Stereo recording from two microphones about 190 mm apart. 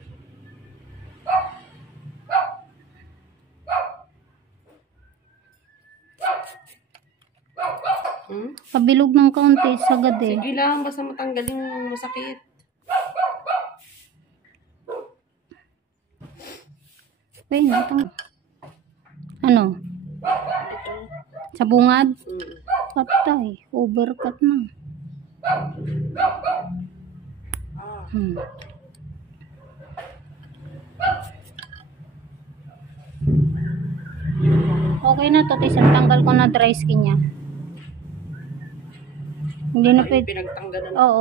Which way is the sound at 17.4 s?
65° right (ahead or behind).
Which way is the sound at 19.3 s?
65° right (ahead or behind).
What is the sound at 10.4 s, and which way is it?
A woman's voice, 50° left (ahead or behind).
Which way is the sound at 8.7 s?
70° right (ahead or behind).